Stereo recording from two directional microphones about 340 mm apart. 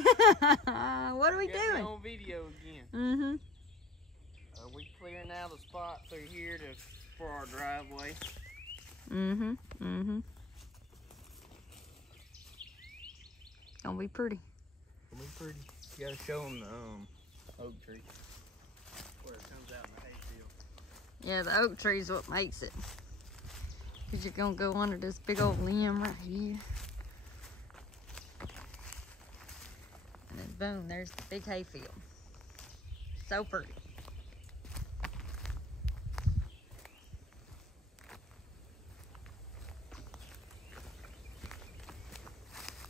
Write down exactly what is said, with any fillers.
What are we doing? Me on video again. Mm-hmm. Uh, we clearing out a spot through here to for our driveway. Mm-hmm. Mm-hmm. Gonna be pretty. Gonna be pretty. You gotta show them the um, oak tree where it comes out in the hayfield. Yeah, the oak tree is what makes it. Cause you're gonna go under this big old limb right here. And then boom, there's the big hayfield. So pretty.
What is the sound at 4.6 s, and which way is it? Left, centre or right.
Speech, centre.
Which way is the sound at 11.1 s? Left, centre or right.
Centre.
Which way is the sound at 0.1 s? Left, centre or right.
Centre.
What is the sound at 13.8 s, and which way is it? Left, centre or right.
Speech, centre.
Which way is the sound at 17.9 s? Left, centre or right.
Right.